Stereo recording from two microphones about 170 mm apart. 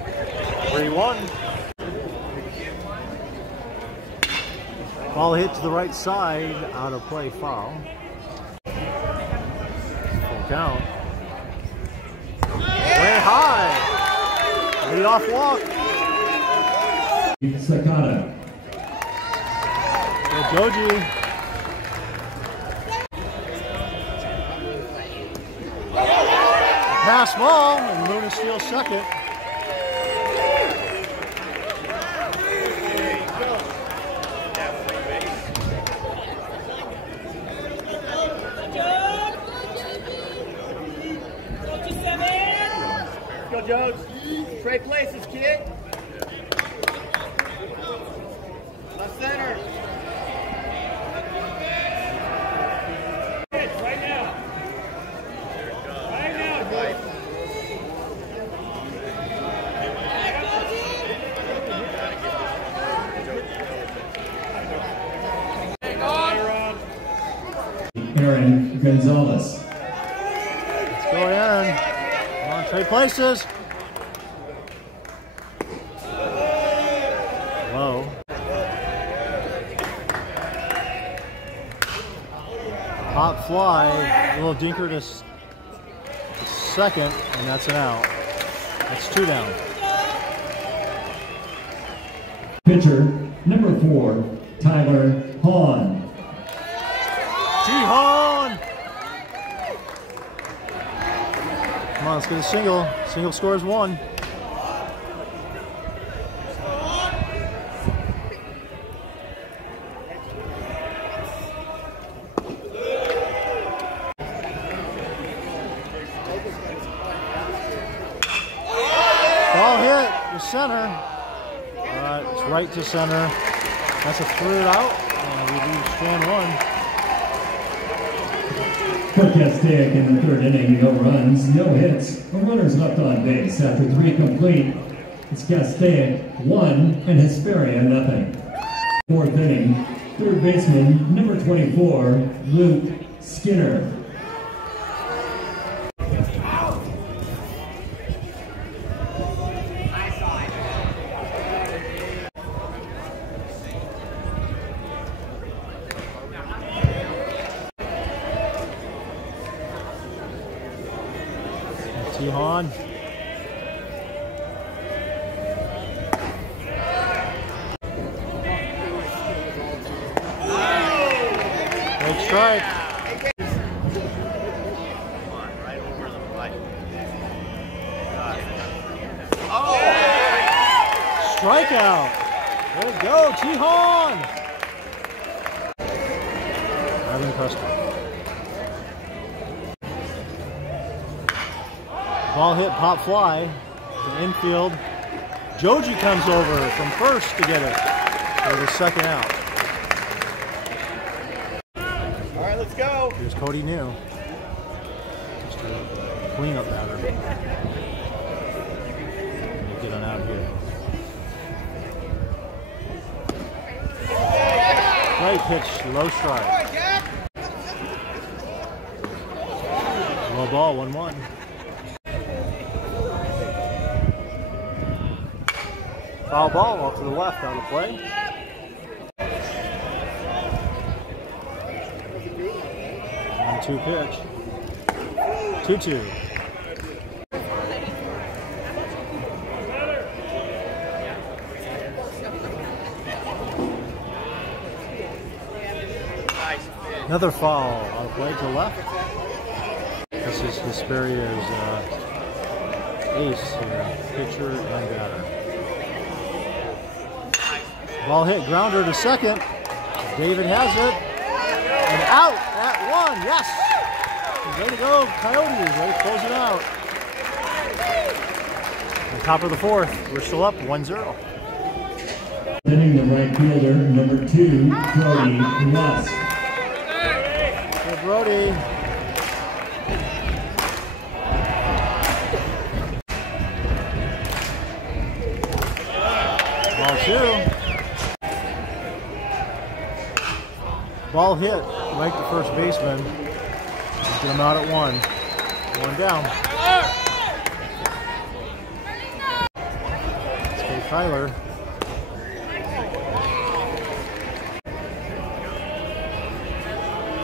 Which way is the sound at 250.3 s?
35° left (ahead or behind).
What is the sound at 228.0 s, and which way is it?
Run, 10° left (ahead or behind).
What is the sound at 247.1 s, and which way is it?
Speech, 20° left (ahead or behind).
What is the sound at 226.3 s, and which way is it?
Speech, 20° left (ahead or behind).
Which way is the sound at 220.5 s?
30° left (ahead or behind).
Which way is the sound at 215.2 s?
30° left (ahead or behind).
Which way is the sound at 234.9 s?
15° left (ahead or behind).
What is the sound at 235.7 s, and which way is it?
Speech, 30° left (ahead or behind).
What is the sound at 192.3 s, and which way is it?
Speech, 30° left (ahead or behind).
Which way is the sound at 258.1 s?
30° left (ahead or behind).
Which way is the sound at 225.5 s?
15° left (ahead or behind).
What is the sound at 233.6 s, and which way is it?
Speech, 30° left (ahead or behind).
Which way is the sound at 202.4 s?
50° right (ahead or behind).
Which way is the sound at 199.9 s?
Centre (ahead or behind).